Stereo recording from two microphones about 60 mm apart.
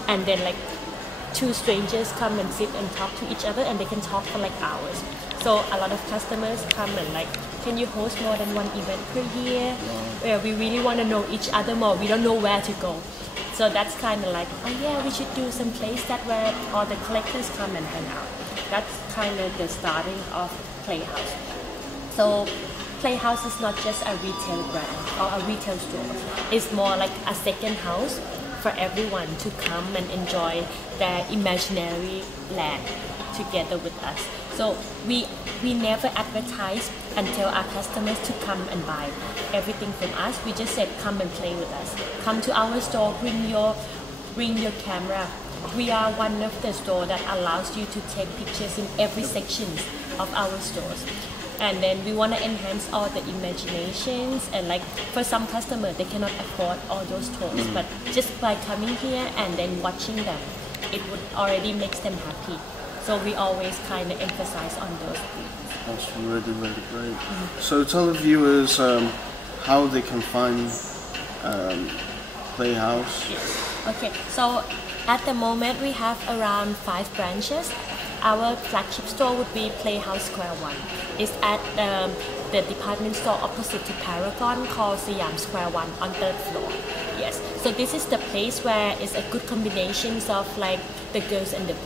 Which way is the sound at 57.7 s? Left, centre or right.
Centre.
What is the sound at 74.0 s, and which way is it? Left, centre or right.
A woman's voice, centre.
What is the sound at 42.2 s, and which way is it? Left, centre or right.
A woman's voice, centre.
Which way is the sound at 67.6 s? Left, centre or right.
Right.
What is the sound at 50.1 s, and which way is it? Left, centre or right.
A woman's voice, centre.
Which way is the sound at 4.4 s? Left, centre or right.
Centre.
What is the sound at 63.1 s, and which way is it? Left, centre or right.
A woman's voice, centre.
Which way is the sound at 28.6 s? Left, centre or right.
Centre.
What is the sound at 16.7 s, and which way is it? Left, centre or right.
Speech, centre.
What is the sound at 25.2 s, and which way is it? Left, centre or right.
A woman's voice, centre.